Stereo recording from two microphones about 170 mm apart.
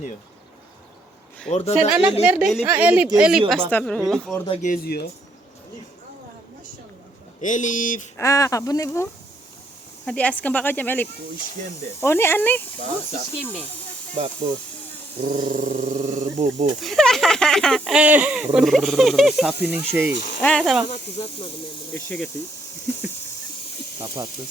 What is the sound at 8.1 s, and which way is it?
Speech, 20° left (ahead or behind).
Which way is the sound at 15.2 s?
50° right (ahead or behind).